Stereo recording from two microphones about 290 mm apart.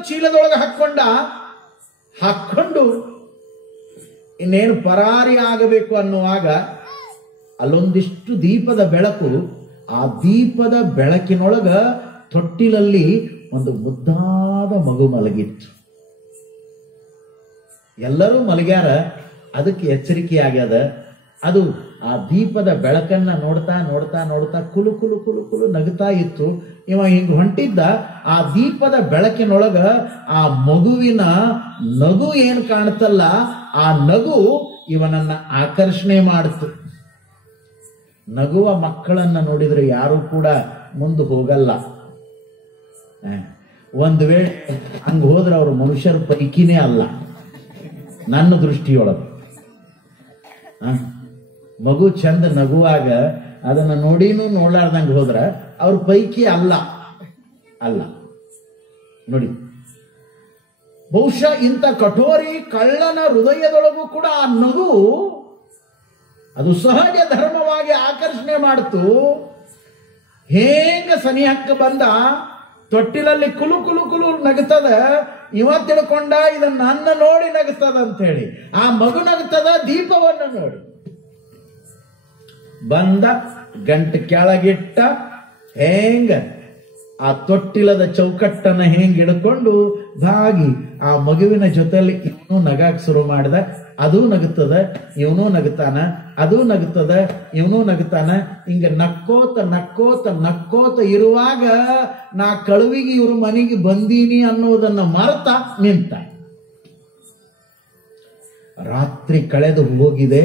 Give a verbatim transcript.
ಚೀಲದೊಳಗೆ ಹಾಕೊಂಡ ಹಾಕೊಂಡು ಇನ್ನೇನು ಪರಾರಿ ಆಗಬೇಕು ಅನ್ನುವಾಗ ಅಲ್ಲೊಂದಿಷ್ಟು ದೀಪದ ಬೆಳಕು, ಆ ದೀಪದ ಬೆಳಕಿನೊಳಗ ತೊಟ್ಟಿಲಲ್ಲಿ ಒಂದು ಮುದ್ದಾದ ಮಗು ಮಲಗಿತ್ತು. ಎಲ್ಲರೂ ಮಲಗ್ಯಾರ, ಅದಕ್ಕೆ ಎಚ್ಚರಿಕೆ ಆಗ್ಯದ. ಅದು ಆ ದೀಪದ ಬೆಳಕನ್ನ ನೋಡ್ತಾ ನೋಡ್ತಾ ನೋಡ್ತಾ ಕುಲು ಕುಲು ಕುಲು ಕುಲು ನಗುತ್ತಾ ಇತ್ತು. ಇವ ಹಿಂಗ್ ಹೊಂಟಿದ್ದ, ಆ ದೀಪದ ಬೆಳಕಿನೊಳಗ ಆ ಮಗುವಿನ ನಗು ಏನ್ ಕಾಣ್ತಲ್ಲ, ಆ ನಗು ಇವನನ್ನ ಆಕರ್ಷಣೆ ಮಾಡಿತು. ನಗುವ ಮಕ್ಕಳನ್ನ ನೋಡಿದ್ರೆ ಯಾರು ಕೂಡ ಮುಂದೆ ಹೋಗಲ್ಲ. ಒಂದು ವೇಳೆ ಹಂಗ ಹೋದ್ರೆ ಅವರು ಮನುಷ್ಯರ ಪೈಕಿನೇ ಅಲ್ಲ ನನ್ನ ದೃಷ್ಟಿಯೊಳಗೆ. ಮಗು ಚಂದ ನಗುವಾಗ ಅದನ್ನ ನೋಡಿನೂ ನೋಡ್ಲಾರ್ದಂಗ ಹೋದ್ರ ಅವ್ರ ಪೈಕಿ ಅಲ್ಲ ಅಲ್ಲ ನೋಡಿ. ಬಹುಶಃ ಇಂಥ ಕಠೋರಿ ಕಳ್ಳನ ಹೃದಯದೊಳಗೂ ಕೂಡ ಆ ನಗು ಅದು ಸಹಜ ಧರ್ಮವಾಗಿ ಆಕರ್ಷಣೆ ಮಾಡ್ತು. ಹೇಗ ಸನಿಹಕ್ಕ ಬಂದ, ತೊಟ್ಟಿಲಲ್ಲಿ ಕುಲು ಕುಲು ಕುಲು ನಗ್ತದ. ಇವ ತಿಳ್ಕೊಂಡ ಇದನ್ನ ನನ್ನ ನೋಡಿ ನಗ್ತದ ಅಂತ ಹೇಳಿ. ಆ ಮಗು ನಗ್ತದ ದೀಪವನ್ನು ನೋಡಿ. ಬಂದ, ಗಂಟು ಕೆಳಗಿಟ್ಟ, ಹೆಂಗ ಆ ತೊಟ್ಟಿಲದ ಚೌಕಟ್ಟನ್ನ ಹೆಂಗ್ ಹಿಡ್ಕೊಂಡು ಭಾಗಿ ಆ ಮಗುವಿನ ಜೊತೆಯಲ್ಲಿ ಇವನು ನಗಾಕ್ ಶುರು ಮಾಡಿದ. ಅದೂ ನಗುತ್ತದ, ಇವನು ನಗುತ್ತಾನ, ಅದೂ ನಗುತ್ತದ, ಇವನು ನಗುತ್ತಾನ. ಹಿಂಗ ನಕ್ಕೋತ ನಕ್ಕೋತ ನಕ್ಕೋತ ಇರುವಾಗ ನಾ ಕಳುವಿಗೆ ಇವ್ರ ಮನೆಗೆ ಬಂದೀನಿ ಅನ್ನೋದನ್ನ ಮರೆತ ನಿಂತ. ರಾತ್ರಿ ಕಳೆದು ಹೋಗಿದೆ.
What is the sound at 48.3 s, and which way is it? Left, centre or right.
Speech, left.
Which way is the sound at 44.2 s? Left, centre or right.
Left.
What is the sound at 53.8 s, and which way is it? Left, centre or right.
Speech, left.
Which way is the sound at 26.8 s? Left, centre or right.
Left.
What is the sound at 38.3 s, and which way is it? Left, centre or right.
Speech, left.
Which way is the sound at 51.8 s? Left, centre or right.
Left.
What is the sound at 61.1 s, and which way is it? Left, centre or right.
Speech, left.